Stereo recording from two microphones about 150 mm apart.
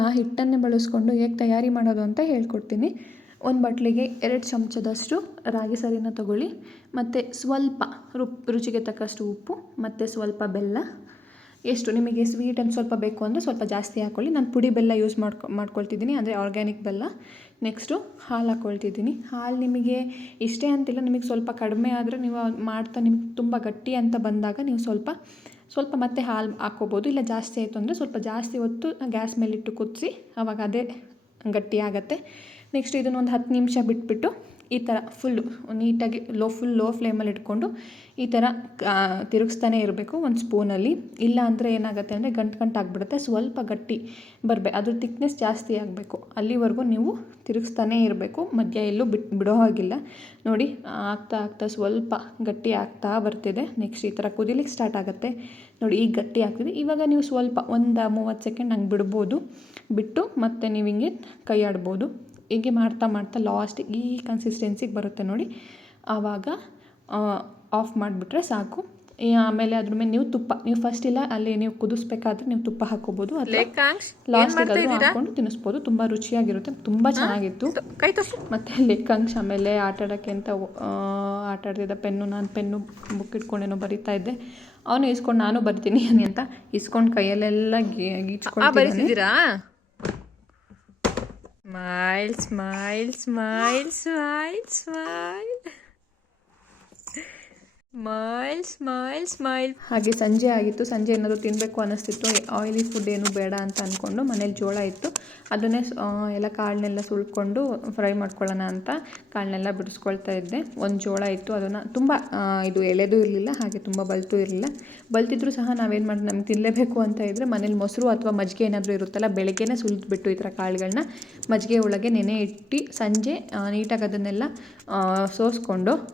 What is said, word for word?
ಆ ಹಿಟ್ಟನ್ನೇ ಬಳಸ್ಕೊಂಡು ಹೇಗೆ ತಯಾರಿ ಮಾಡೋದು ಅಂತ ಹೇಳ್ಕೊಡ್ತೀನಿ. ಒಂದು ಬಟ್ಲಿಗೆ ಎರಡು ಚಮಚದಷ್ಟು ರಾಗಿ ಸರಿನ ತಗೊಳ್ಳಿ, ಮತ್ತು ಸ್ವಲ್ಪ ರುಪ್ ರುಚಿಗೆ ತಕ್ಕಷ್ಟು ಉಪ್ಪು ಮತ್ತು ಸ್ವಲ್ಪ ಬೆಲ್ಲ. ಎಷ್ಟು ನಿಮಗೆ ಸ್ವೀಟ್ ಅಂತ ಸ್ವಲ್ಪ ಬೇಕು ಅಂದರೆ ಸ್ವಲ್ಪ ಜಾಸ್ತಿ ಹಾಕ್ಕೊಳ್ಳಿ. ನಾನು ಪುಡಿ ಬೆಲ್ಲ ಯೂಸ್ ಮಾಡ್ಕೊ ಮಾಡ್ಕೊಳ್ತಿದ್ದೀನಿ ಅಂದರೆ ಆರ್ಗ್ಯಾನಿಕ್ ಬೆಲ್ಲ. ನೆಕ್ಸ್ಟು ಹಾಲು ಹಾಕ್ಕೊಳ್ತಿದ್ದೀನಿ. ಹಾಲು ನಿಮಗೆ ಇಷ್ಟೇ ಅಂತಿಲ್ಲ, ನಿಮಗೆ ಸ್ವಲ್ಪ ಕಡಿಮೆ ಆದರೆ ನೀವು ಮಾಡ್ತಾ ನಿಮಗೆ ತುಂಬ ಗಟ್ಟಿ ಅಂತ ಬಂದಾಗ ನೀವು ಸ್ವಲ್ಪ ಸ್ವಲ್ಪ ಮತ್ತೆ ಹಾಲು ಹಾಕ್ಕೋಬೋದು. ಇಲ್ಲ ಜಾಸ್ತಿ ಆಯಿತು ಅಂದರೆ ಸ್ವಲ್ಪ ಜಾಸ್ತಿ ಹೊತ್ತು ಗ್ಯಾಸ್ ಮೇಲಿಟ್ಟು ಕುದಿಸಿ, ಆವಾಗ ಅದೇ ಗಟ್ಟಿ ಆಗುತ್ತೆ. ನೆಕ್ಸ್ಟ್ ಇದನ್ನು ಒಂದು ಹತ್ತು ನಿಮಿಷ ಬಿಟ್ಬಿಟ್ಟು ಈ ಥರ ಫುಲ್ಲು ನೀಟಾಗಿ ಲೋ ಫುಲ್ ಲೋ ಫ್ಲೇಮಲ್ಲಿ ಇಟ್ಕೊಂಡು ಈ ಥರ ತಿರುಗಿಸ್ತಾನೆ ಇರಬೇಕು ಒಂದು ಸ್ಪೂನಲ್ಲಿ. ಇಲ್ಲ ಅಂದರೆ ಏನಾಗುತ್ತೆ ಅಂದರೆ ಗಂಟು ಗಂಟು ಆಗಿಬಿಡುತ್ತೆ. ಸ್ವಲ್ಪ ಗಟ್ಟಿ ಬರಬೇಕು, ಅದ್ರ ತಿಕ್ನೆಸ್ ಜಾಸ್ತಿ ಆಗಬೇಕು. ಅಲ್ಲಿವರೆಗೂ ನೀವು ತಿರುಗಿಸ್ತಾನೇ ಇರಬೇಕು, ಮಧ್ಯ ಎಲ್ಲೂ ಬಿಟ್ಟು ಬಿಡೋ ಹಾಗಿಲ್ಲ. ನೋಡಿ ಆಗ್ತಾ ಆಗ್ತಾ ಸ್ವಲ್ಪ ಗಟ್ಟಿ ಆಗ್ತಾ ಬರ್ತಿದೆ. ನೆಕ್ಸ್ಟ್ ಈ ಥರ ಕುದಿಲಿಕ್ಕೆ ಸ್ಟಾರ್ಟ್ ಆಗುತ್ತೆ. ನೋಡಿ ಈಗ ಗಟ್ಟಿ ಆಗ್ತಿದೆ. ಇವಾಗ ನೀವು ಸ್ವಲ್ಪ ಒಂದು ಮೂವತ್ತು ಸೆಕೆಂಡ್ ಹಂಗೆ ಬಿಡ್ಬೋದು. ಬಿಟ್ಟು ಮತ್ತೆ ನೀವು ಹಿಂಗೆ ಕೈ ಆಡ್ಬೋದು. ಹೀಗೆ ಮಾಡ್ತಾ ಮಾಡ್ತಾ ಲಾಸ್ಟ್ ಈ ಕನ್ಸಿಸ್ಟೆನ್ಸಿಗೆ ಬರುತ್ತೆ ನೋಡಿ, ಆವಾಗ ಆಫ್ ಮಾಡಿಬಿಟ್ರೆ ಸಾಕು. ಆಮೇಲೆ ಅದ್ರ ಮೇಲೆ ನೀವು ತುಪ್ಪ ನೀವು ಫಸ್ಟ್ ಇಲ್ಲ ಅಲ್ಲಿ ನೀವು ಕುದಿಸ್ಬೇಕಾದ್ರೆ ನೀವು ತುಪ್ಪ ಹಾಕೋಬೋದು, ಅಥವಾ ಲಾಸ್ಟಿಗೆ ಹಾಕ್ಕೊಂಡು ತಿನ್ನಿಸ್ಬೋದು. ತುಂಬ ರುಚಿಯಾಗಿರುತ್ತೆ, ತುಂಬ ಚೆನ್ನಾಗಿತ್ತು. ಮತ್ತು ಲೆಕ್ಕಂಶ ಆಮೇಲೆ ಆಟ ಆಡೋಕ್ಕೆ ಅಂತ ಆಟ ಆಡ್ತಿದ್ದ ಪೆನ್ನು, ನಾನು ಪೆನ್ನು ಬುಕ್ ಇಟ್ಕೊಂಡೇನೋ ಬರಿತಾ ಇದ್ದೆ. ಅವನು ಇಸ್ಕೊಂಡು ನಾನು ಬರ್ತೀನಿ ಅಂತ ಇಸ್ಕೊಂಡು ಕೈಯಲ್ಲೆಲ್ಲ ಗೀಚ್ಕೊಂಡು smile smile smile smile smile smile smile smile. ಹಾಗೆ ಸಂಜೆ ಆಗಿತ್ತು. ಸಂಜೆ ಏನಾದರೂ ತಿನ್ನಬೇಕು ಅನ್ನಿಸ್ತಿತ್ತು, ಆಯಿಲಿ ಫುಡ್ ಏನು ಬೇಡ ಅಂತ ಅಂದ್ಕೊಂಡು ಮನೇಲಿ ಜೋಳ ಇತ್ತು, ಅದನ್ನೇ ಎಲ್ಲ ಕಾಳನ್ನೆಲ್ಲ ಸುಳ್ಕೊಂಡು ಫ್ರೈ ಮಾಡ್ಕೊಳ್ಳೋಣ ಅಂತ ಕಾಳನ್ನೆಲ್ಲ ಬಿಡಿಸ್ಕೊಳ್ತಾ ಇದ್ದೆ. ಒಂದು ಜೋಳ ಇತ್ತು, ಅದನ್ನು ತುಂಬ ಇದು ಎಳೆದೂ ಇರಲಿಲ್ಲ, ಹಾಗೆ ತುಂಬ ಬಲ್ತೂ ಇರಲಿಲ್ಲ. ಬಲ್ತಿದ್ರೂ ಸಹ ನಾವೇನು ಮಾಡಿ ನಮ್ಗೆ ತಿನ್ನಲೇಬೇಕು ಅಂತ ಇದ್ದರೆ ಮನೇಲಿ ಮೊಸರು ಅಥವಾ ಮಜ್ಜಿಗೆ ಏನಾದರೂ ಇರುತ್ತಲ್ಲ, ಬೆಳಗ್ಗೆನೇ ಸುಲಿದ್ಬಿಟ್ಟು ಈ ಥರ ಕಾಳುಗಳನ್ನ ಮಜ್ಜಿಗೆ ಒಳಗೆ ನೆನೆ ಇಟ್ಟು ಸಂಜೆ ನೀಟಾಗಿ ಅದನ್ನೆಲ್ಲ ಸೋಸ್ಕೊಂಡು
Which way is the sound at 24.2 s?
20° left (ahead or behind).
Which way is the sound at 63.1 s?
5° left (ahead or behind).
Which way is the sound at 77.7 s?
15° right (ahead or behind).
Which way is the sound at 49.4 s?
15° left (ahead or behind).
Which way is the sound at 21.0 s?
10° left (ahead or behind).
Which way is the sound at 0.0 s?
30° left (ahead or behind).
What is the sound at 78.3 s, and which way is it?
A woman's voice, 10° left (ahead or behind).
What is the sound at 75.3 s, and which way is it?
A woman's voice, 5° left (ahead or behind).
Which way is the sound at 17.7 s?
10° left (ahead or behind).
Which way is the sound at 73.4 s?
20° right (ahead or behind).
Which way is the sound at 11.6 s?
5° left (ahead or behind).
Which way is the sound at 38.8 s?
15° left (ahead or behind).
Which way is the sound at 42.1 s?
15° left (ahead or behind).